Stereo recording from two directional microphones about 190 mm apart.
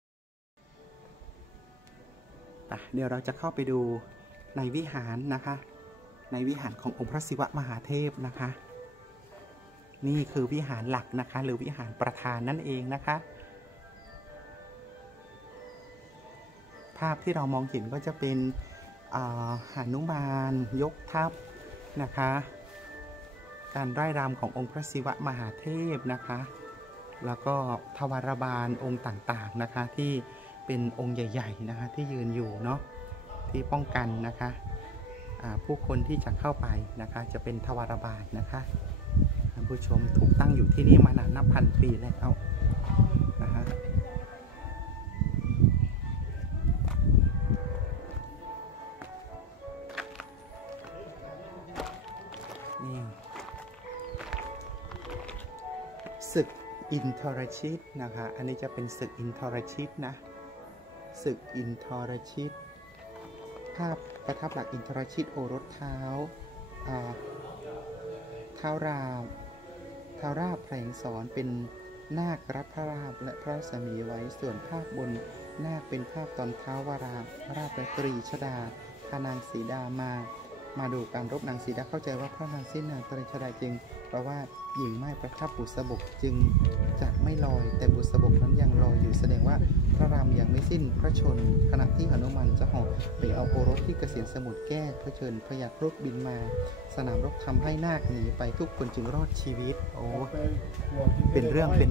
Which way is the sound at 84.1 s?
20° right (ahead or behind).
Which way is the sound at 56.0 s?
15° right (ahead or behind).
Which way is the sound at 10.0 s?
15° right (ahead or behind).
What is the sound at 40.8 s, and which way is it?
Music, 10° right (ahead or behind).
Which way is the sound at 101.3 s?
15° right (ahead or behind).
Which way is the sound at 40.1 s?
10° right (ahead or behind).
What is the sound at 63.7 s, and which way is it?
Speech, 20° right (ahead or behind).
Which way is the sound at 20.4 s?
15° right (ahead or behind).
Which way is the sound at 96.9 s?
20° right (ahead or behind).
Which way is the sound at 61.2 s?
20° right (ahead or behind).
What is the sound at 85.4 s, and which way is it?
Speech, 20° right (ahead or behind).